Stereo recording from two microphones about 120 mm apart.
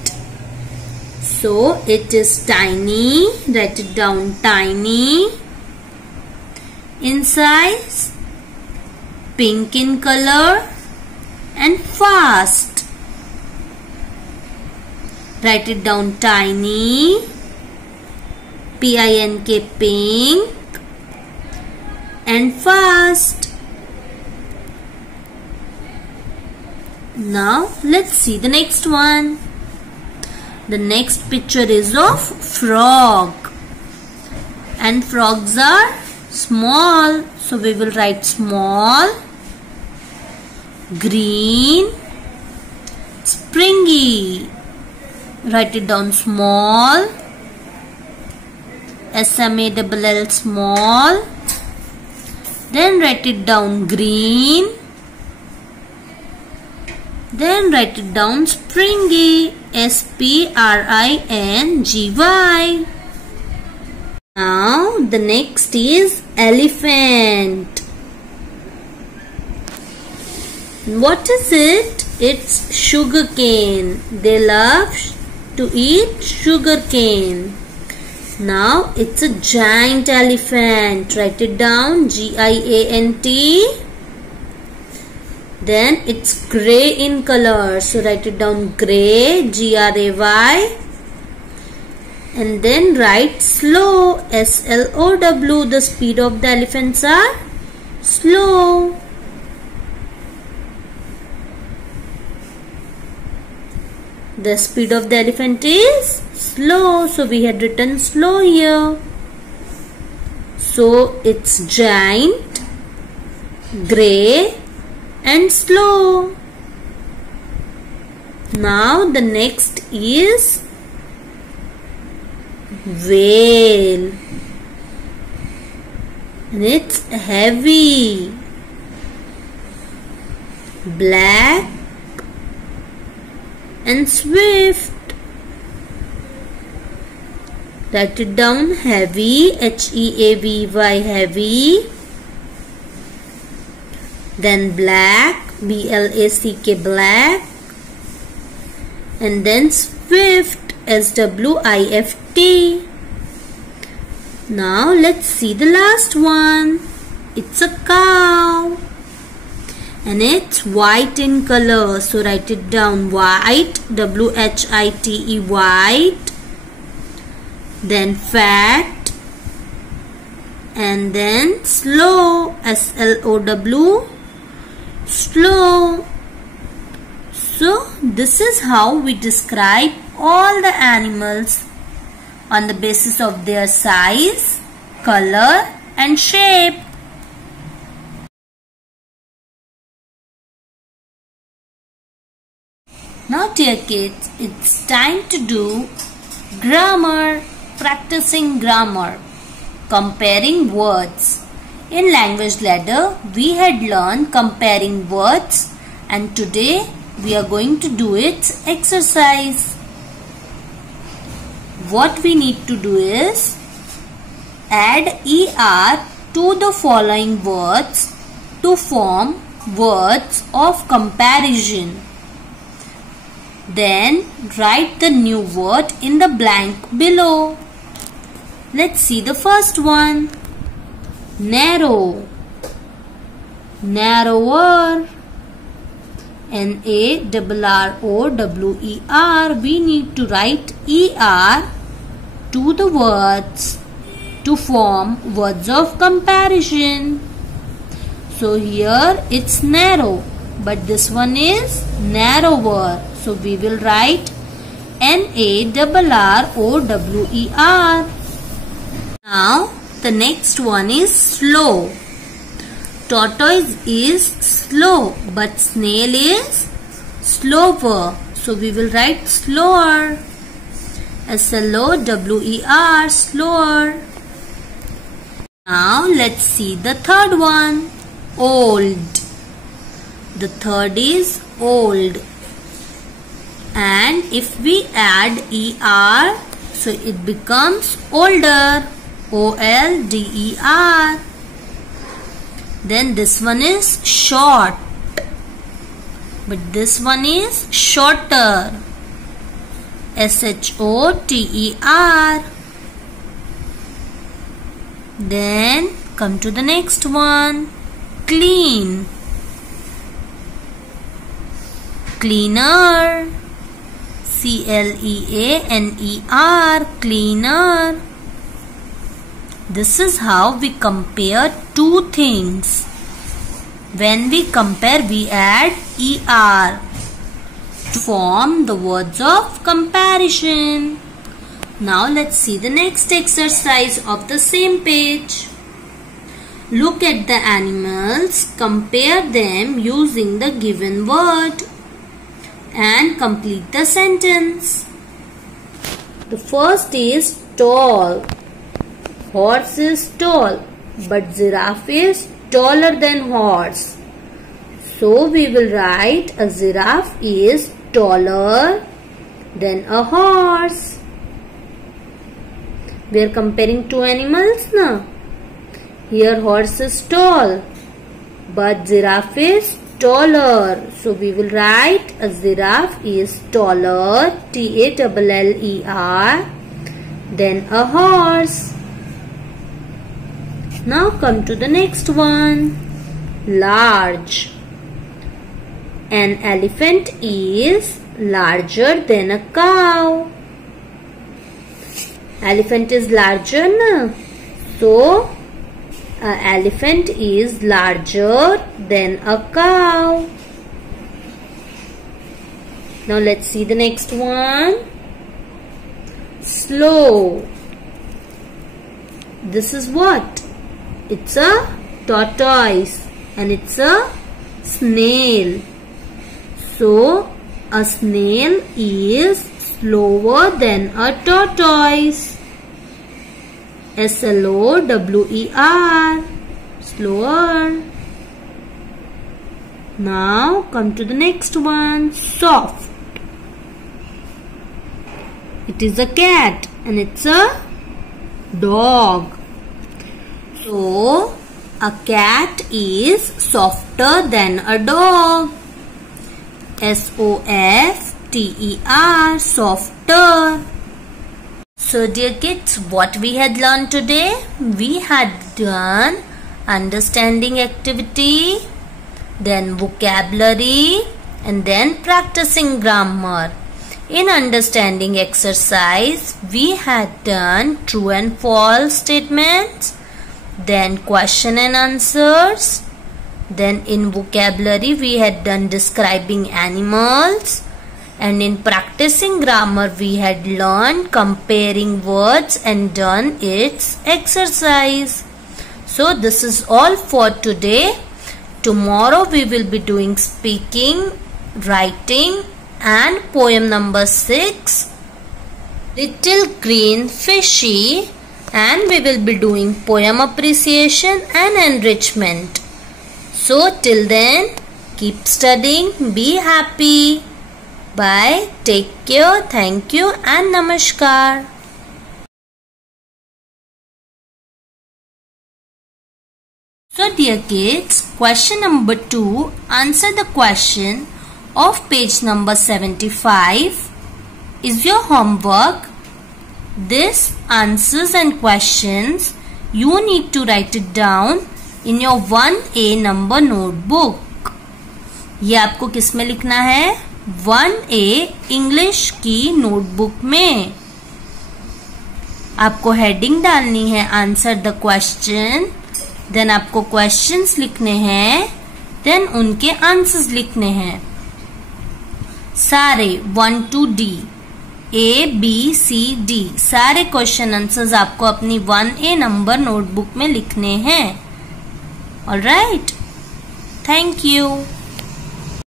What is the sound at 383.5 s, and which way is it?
A woman's voice, 15° left (ahead or behind).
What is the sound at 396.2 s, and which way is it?
A woman's voice, 15° left (ahead or behind).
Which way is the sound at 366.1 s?
20° left (ahead or behind).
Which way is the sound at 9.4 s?
Centre (ahead or behind).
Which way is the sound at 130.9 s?
5° left (ahead or behind).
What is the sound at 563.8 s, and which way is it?
A woman's voice, 10° left (ahead or behind).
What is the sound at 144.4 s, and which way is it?
A woman's voice, 5° left (ahead or behind).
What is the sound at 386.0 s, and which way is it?
A woman's voice, 15° left (ahead or behind).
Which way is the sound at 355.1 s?
20° left (ahead or behind).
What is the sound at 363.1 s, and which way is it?
A woman's voice, 25° left (ahead or behind).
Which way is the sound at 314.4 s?
5° left (ahead or behind).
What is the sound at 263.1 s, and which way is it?
A woman's voice, 10° left (ahead or behind).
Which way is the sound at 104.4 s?
5° left (ahead or behind).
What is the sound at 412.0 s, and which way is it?
A woman's voice, 20° left (ahead or behind).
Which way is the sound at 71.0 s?
Centre (ahead or behind).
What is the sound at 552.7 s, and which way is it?
A woman's voice, 5° left (ahead or behind).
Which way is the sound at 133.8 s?
5° left (ahead or behind).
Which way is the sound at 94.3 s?
10° left (ahead or behind).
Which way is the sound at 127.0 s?
5° left (ahead or behind).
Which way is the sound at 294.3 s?
Centre (ahead or behind).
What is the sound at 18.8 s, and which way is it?
A woman's voice, centre (ahead or behind).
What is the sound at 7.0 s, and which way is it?
A woman's voice, centre (ahead or behind).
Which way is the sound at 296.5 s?
Centre (ahead or behind).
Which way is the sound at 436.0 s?
20° left (ahead or behind).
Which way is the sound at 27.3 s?
Centre (ahead or behind).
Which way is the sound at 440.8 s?
5° left (ahead or behind).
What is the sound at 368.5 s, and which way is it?
A woman's voice, 20° left (ahead or behind).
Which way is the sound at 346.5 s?
15° left (ahead or behind).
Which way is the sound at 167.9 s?
5° left (ahead or behind).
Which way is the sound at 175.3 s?
5° left (ahead or behind).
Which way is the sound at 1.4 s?
Centre (ahead or behind).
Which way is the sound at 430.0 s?
15° left (ahead or behind).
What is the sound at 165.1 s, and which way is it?
Speech, centre (ahead or behind).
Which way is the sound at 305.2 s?
5° left (ahead or behind).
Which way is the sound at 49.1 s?
Centre (ahead or behind).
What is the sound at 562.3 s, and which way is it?
A woman's voice, 5° left (ahead or behind).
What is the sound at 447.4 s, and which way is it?
A woman's voice, 15° left (ahead or behind).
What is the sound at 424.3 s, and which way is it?
A woman's voice, 10° left (ahead or behind).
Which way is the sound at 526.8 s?
5° left (ahead or behind).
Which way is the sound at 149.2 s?
5° left (ahead or behind).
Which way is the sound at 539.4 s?
5° left (ahead or behind).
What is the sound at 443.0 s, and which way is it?
A woman's voice, 15° left (ahead or behind).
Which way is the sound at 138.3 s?
5° left (ahead or behind).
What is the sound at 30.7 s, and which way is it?
A woman's voice, 5° left (ahead or behind).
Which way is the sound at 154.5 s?
5° left (ahead or behind).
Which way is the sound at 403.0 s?
15° left (ahead or behind).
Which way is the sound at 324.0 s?
10° left (ahead or behind).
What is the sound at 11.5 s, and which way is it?
A woman's voice, centre (ahead or behind).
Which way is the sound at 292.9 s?
5° left (ahead or behind).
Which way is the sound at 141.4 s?
5° left (ahead or behind).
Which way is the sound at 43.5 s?
Centre (ahead or behind).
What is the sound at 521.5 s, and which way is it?
A woman's voice, 10° left (ahead or behind).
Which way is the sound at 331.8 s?
5° left (ahead or behind).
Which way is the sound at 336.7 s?
5° left (ahead or behind).